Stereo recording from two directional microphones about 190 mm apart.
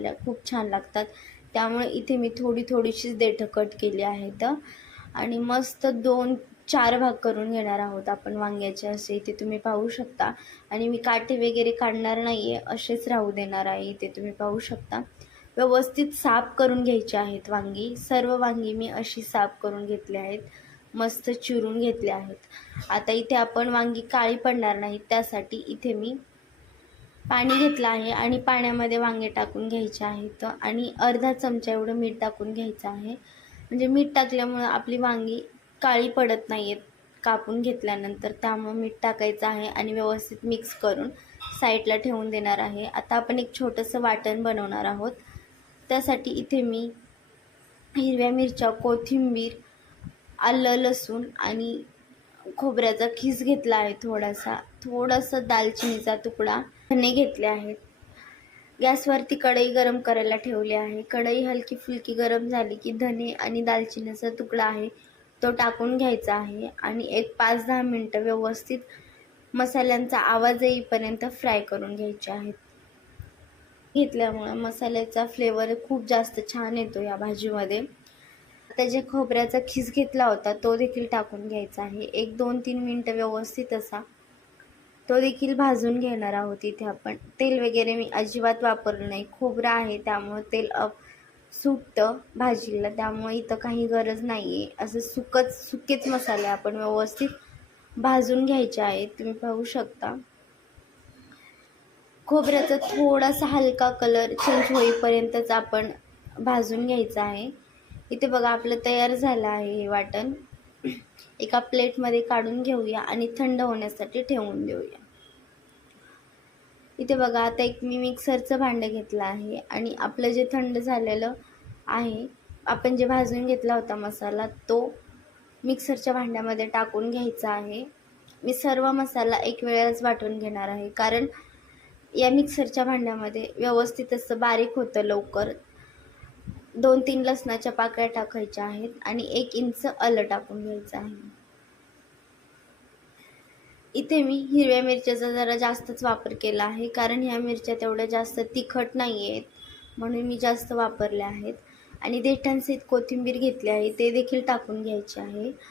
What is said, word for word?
खूप छान लागतात। त्यामुळे इथे मी थोडी थोडीशीच देठं कट केली आहेत आणि मस्त दोन चार भाग करून घेणार आहोत आपण वांग्याचे, असे इथे तुम्ही पाहू शकता। आणि मी काटे वगैरे काढणार नाही आहे, असेच राहू देणार आहे। इथे तुम्ही पाहू शकता व्यवस्थित साफ करून घ्यायचे आहेत वांगी। सर्व वांगी मी अशी साफ करून घेतले आहेत, मस्त चिरून घेतले आहेत। आता इथे आपण वांगी काळी पडणार नाहीत त्यासाठी इथे मी पाणी घेतलं आहे आणि पाण्यामध्ये वांगे टाकून घ्यायचे आहेत आणि अर्धा चमचा एवढं मीठ टाकून घ्यायचं आहे। म्हणजे मीठ टाकल्यामुळे आपली वांगी काळी पडत नाहीत कापून घेतल्यानंतर, त्यामुळे मीठ टाकायचं आहे आणि व्यवस्थित मिक्स करून साईडला ठेवून देणार आहे। आता आपण एक छोटंसं वाटण बनवणार आहोत। त्यासाठी इथे मी हिरव्या मिरच्या, कोथिंबीर, आलं, लसूण आणि खोबऱ्याचा खीस घेतला आहे, थोडासा थोडंसं दालचिनीचा तुकडा, धने घेतले आहेत। गॅसवरती कढई गरम करायला ठेवली आहे। कढई हलकी फुलकी गरम झाली की धने आणि दालचिनीचा तुकडा आहे तो टाकून घ्यायचा आहे आणि एक पाच दहा मिनटं व्यवस्थित मसाल्यांचा आवाज येईपर्यंत फ्राय करून घ्यायचे आहेत। घेतल्यामुळे मसाल्याचा फ्लेवर खूप जास्त छान येतो या भाजीमध्ये। त्याच्या खोबऱ्याचा खीस घेतला होता तो देखील टाकून घ्यायचा आहे। एक दोन तीन मिनटं व्यवस्थित असा तो देखील भाजून घेणार आहोत। इथे आपण तेल वगैरे मी अजिबात वापरलं नाही, खोबरं आहे त्यामुळे तेल अप सुटतं भाजीला, त्यामुळे इथं काही गरज नाही आहे। असं सुकच सुकेच मसाले आपण व्यवस्थित भाजून घ्यायचे आहेत। तुम्ही पाहू शकता खोबऱ्याचा थोडासा हलका कलर चेंज होईपर्यंतच आपण भाजून घ्यायचं आहे। इथे बघा आपलं तयार झालं आहे हे वाटण। एका प्लेटमध्ये काढून घेऊया आणि थंड होण्यासाठी ठेवून देऊया। इथे बघा आता एक मी मिक्सरचं भांडं घेतलं आहे आणि आपलं जे थंड झालेलं आहे, आपण जे भाजून घेतला होता मसाला, तो मिक्सरच्या भांड्यामध्ये टाकून घ्यायचा आहे। मी सर्व मसाला एक वेळेस वाटून घेणार आहे, कारण या मिक्सरच्या भांड्यामध्ये व्यवस्थित असं बारीक होतं लवकर। दोन तीन लसणाच्या पाकळ्या टाकायच्या आहेत आणि एक इंच आलं टाकून घ्यायचं आहे। इथे मी हिरव्या मिरच्याचा जरा जास्तच वापर केला आहे, कारण ह्या मिरच्या तेवढ्या जास्त तिखट नाही आहेत म्हणून मी जास्त वापरल्या आहेत। आणि देठांसहित कोथिंबीर घेतली आहे ते देखील टाकून घ्यायचे आहे।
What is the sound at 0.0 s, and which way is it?
A woman's voice, 25° left (ahead or behind).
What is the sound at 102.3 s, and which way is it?
A woman's voice, 20° left (ahead or behind).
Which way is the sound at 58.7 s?
25° left (ahead or behind).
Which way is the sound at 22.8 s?
25° left (ahead or behind).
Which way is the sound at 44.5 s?
25° left (ahead or behind).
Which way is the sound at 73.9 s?
25° left (ahead or behind).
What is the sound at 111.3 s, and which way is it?
A woman's voice, 20° left (ahead or behind).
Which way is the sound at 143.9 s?
20° left (ahead or behind).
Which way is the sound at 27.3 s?
25° left (ahead or behind).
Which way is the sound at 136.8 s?
20° left (ahead or behind).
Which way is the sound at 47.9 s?
25° left (ahead or behind).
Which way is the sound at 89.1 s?
15° left (ahead or behind).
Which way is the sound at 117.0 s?
20° left (ahead or behind).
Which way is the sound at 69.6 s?
20° left (ahead or behind).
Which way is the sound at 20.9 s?
25° left (ahead or behind).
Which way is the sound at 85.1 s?
15° left (ahead or behind).